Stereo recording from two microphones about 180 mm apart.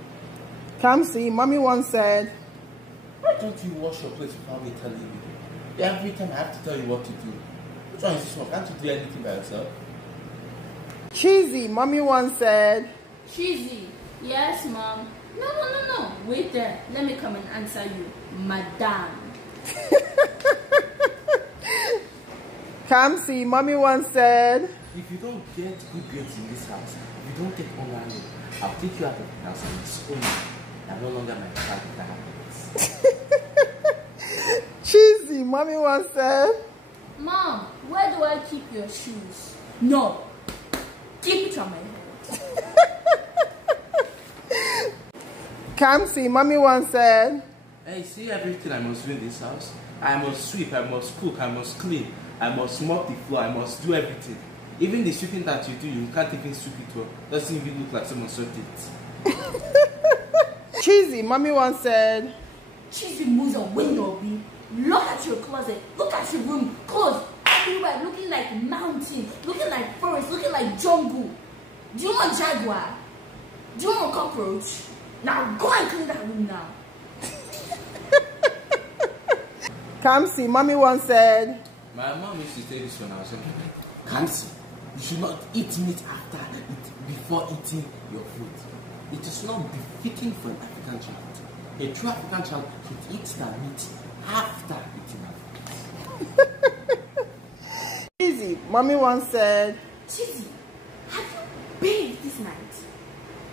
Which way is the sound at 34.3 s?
15° right (ahead or behind).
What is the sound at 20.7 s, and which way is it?
Laughter, 5° right (ahead or behind).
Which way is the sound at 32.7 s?
5° right (ahead or behind).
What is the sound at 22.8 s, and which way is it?
A woman's voice, 10° right (ahead or behind).